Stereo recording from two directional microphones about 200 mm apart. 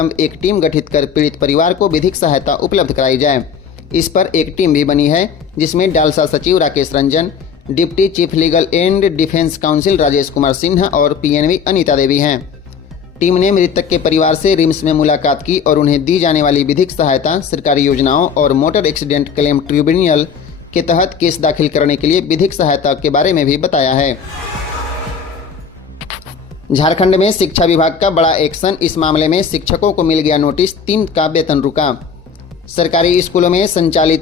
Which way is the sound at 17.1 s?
35° left (ahead or behind).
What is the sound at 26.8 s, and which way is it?
Speech, 25° left (ahead or behind).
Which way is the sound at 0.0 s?
40° left (ahead or behind).